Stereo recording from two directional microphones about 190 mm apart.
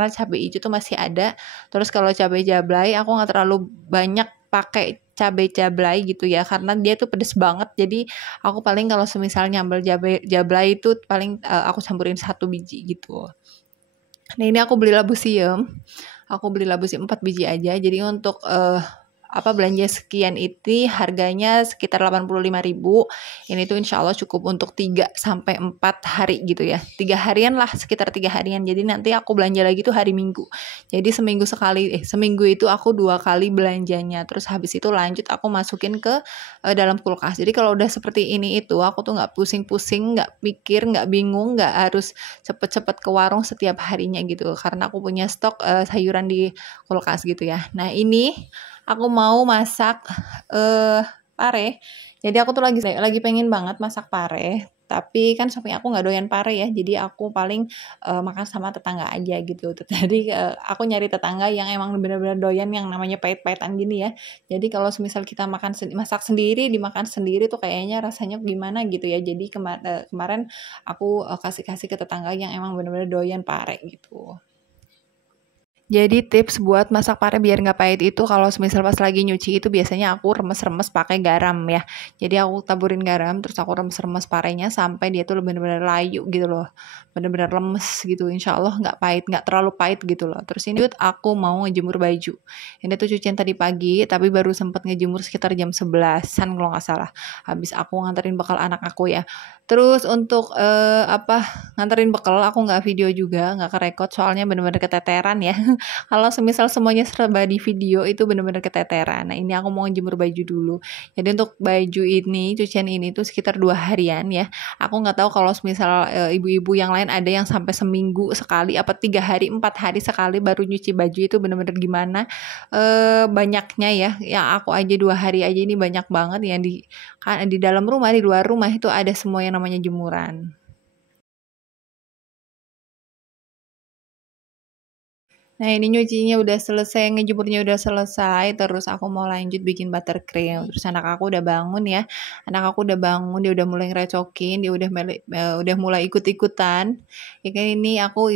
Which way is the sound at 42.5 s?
35° right (ahead or behind).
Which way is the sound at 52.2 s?
15° right (ahead or behind).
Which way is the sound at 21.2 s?
40° right (ahead or behind).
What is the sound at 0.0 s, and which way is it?
Speech, 35° right (ahead or behind).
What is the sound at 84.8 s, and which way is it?
Speech, 45° right (ahead or behind).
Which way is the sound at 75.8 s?
50° right (ahead or behind).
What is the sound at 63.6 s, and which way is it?
Speech, 25° right (ahead or behind).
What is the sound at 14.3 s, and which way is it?
Speech, 45° right (ahead or behind).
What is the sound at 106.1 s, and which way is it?
Speech, 35° right (ahead or behind).